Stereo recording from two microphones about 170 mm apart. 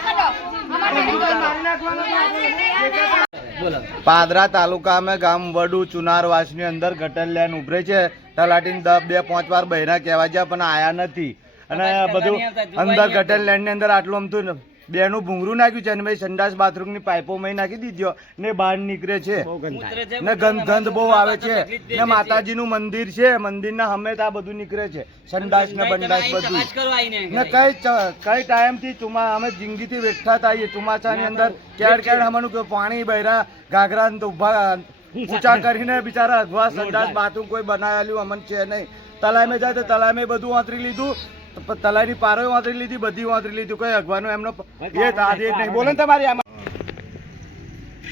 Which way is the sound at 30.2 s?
25° right (ahead or behind).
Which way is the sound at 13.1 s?
20° right (ahead or behind).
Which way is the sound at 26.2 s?
80° right.